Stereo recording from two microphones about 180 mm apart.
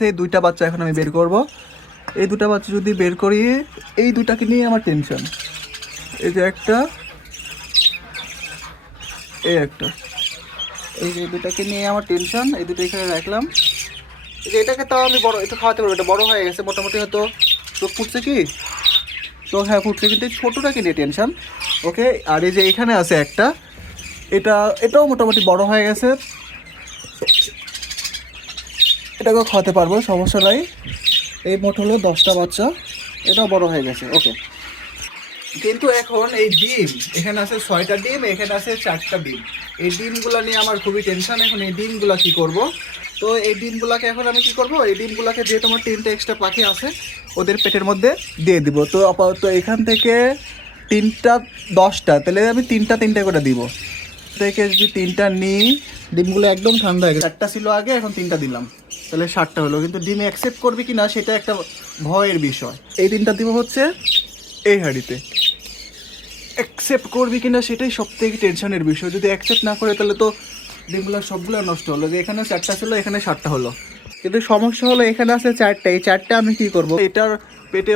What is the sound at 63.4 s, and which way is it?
Speech, 10° right (ahead or behind).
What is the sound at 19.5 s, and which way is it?
Speech, 5° right (ahead or behind).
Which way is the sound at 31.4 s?
40° right (ahead or behind).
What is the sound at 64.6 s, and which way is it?
Speech, centre (ahead or behind).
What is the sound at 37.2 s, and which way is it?
Speech, 40° left (ahead or behind).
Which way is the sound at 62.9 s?
25° right (ahead or behind).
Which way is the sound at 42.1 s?
30° left (ahead or behind).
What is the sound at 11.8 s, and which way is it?
Speech, 10° right (ahead or behind).